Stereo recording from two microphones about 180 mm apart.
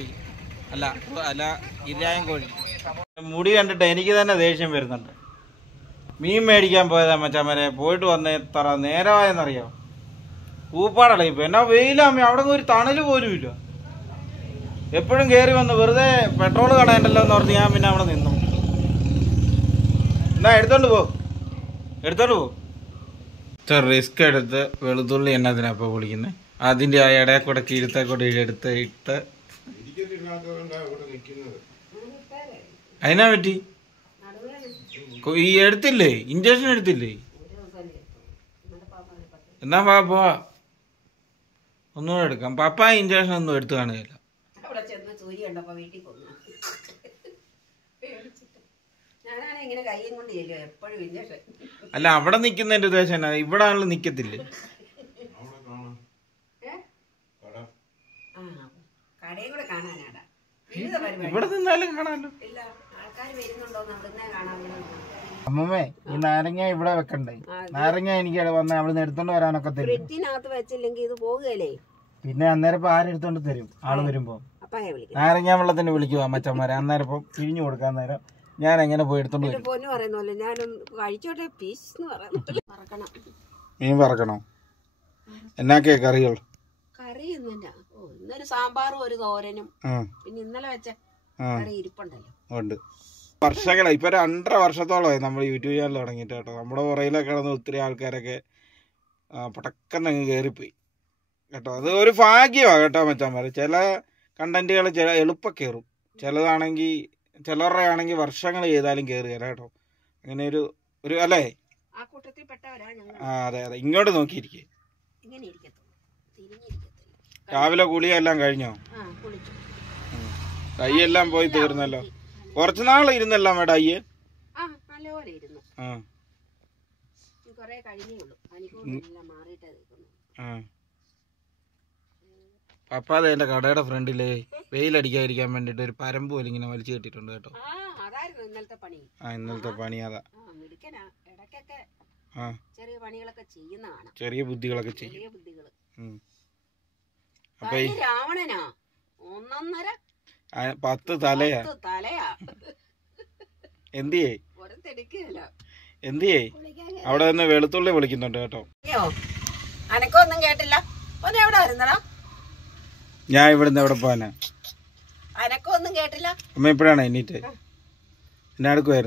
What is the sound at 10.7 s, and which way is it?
A man's voice, 5° right (ahead or behind).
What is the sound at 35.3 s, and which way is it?
Speech, centre (ahead or behind).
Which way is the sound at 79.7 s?
25° left (ahead or behind).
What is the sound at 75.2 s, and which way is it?
A man's voice, 15° left (ahead or behind).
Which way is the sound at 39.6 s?
5° right (ahead or behind).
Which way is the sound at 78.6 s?
Centre (ahead or behind).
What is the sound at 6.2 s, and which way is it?
A man's voice, 10° right (ahead or behind).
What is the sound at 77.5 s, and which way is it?
Speech, 20° left (ahead or behind).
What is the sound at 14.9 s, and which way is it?
A man's voice, 10° right (ahead or behind).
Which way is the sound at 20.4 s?
5° right (ahead or behind).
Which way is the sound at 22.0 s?
Centre (ahead or behind).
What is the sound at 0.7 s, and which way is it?
A man's voice, centre (ahead or behind).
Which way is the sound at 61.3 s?
10° left (ahead or behind).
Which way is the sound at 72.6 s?
10° left (ahead or behind).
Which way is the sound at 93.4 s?
5° left (ahead or behind).